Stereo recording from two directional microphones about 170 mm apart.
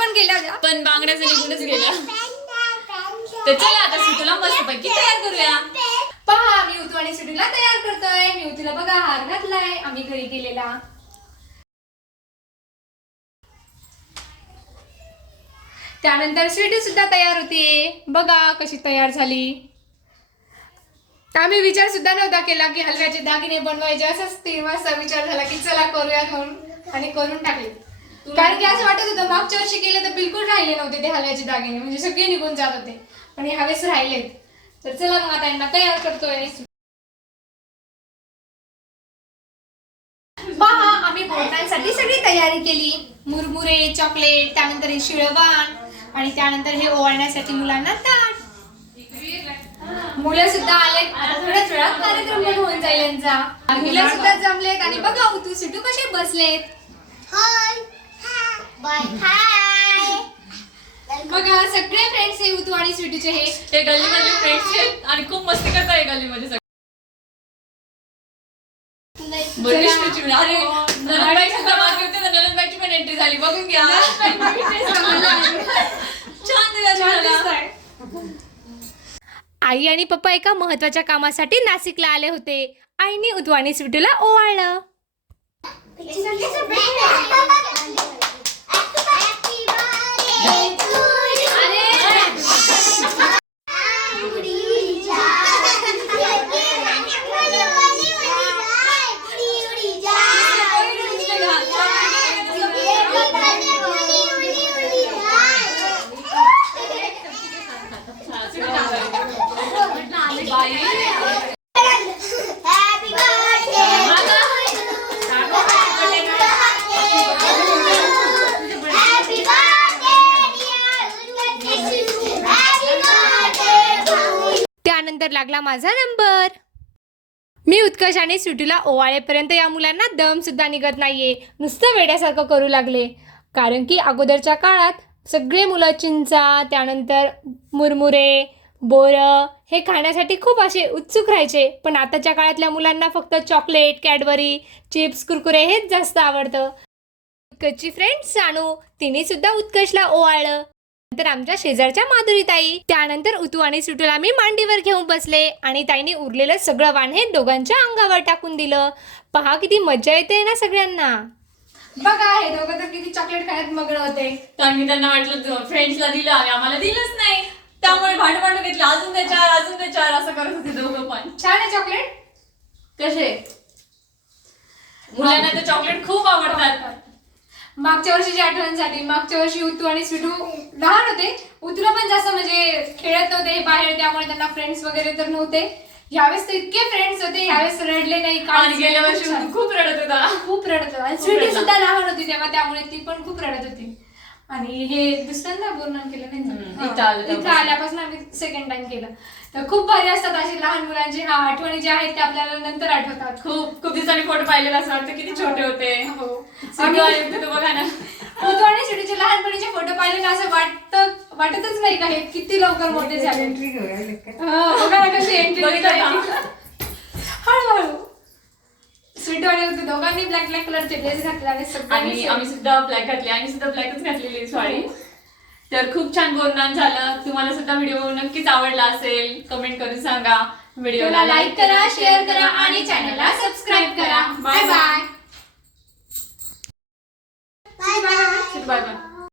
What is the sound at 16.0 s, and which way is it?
A woman's voice, 65° left (ahead or behind).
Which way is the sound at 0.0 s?
5° right (ahead or behind).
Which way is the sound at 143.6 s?
40° right (ahead or behind).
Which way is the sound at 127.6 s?
50° right (ahead or behind).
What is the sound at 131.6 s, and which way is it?
A woman's voice, 35° right (ahead or behind).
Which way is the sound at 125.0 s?
55° right (ahead or behind).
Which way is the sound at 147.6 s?
55° right (ahead or behind).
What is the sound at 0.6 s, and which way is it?
A woman's voice, 55° right (ahead or behind).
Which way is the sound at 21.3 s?
70° left (ahead or behind).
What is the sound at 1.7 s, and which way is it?
A child's voice, 35° right (ahead or behind).